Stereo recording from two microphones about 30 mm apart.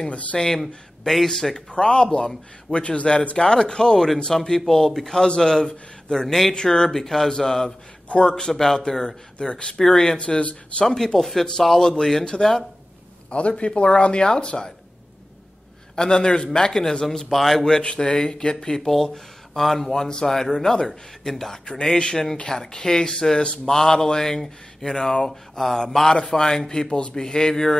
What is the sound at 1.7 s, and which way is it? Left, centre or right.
Speech, left.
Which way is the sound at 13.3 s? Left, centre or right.
Left.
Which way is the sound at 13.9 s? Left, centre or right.
Left.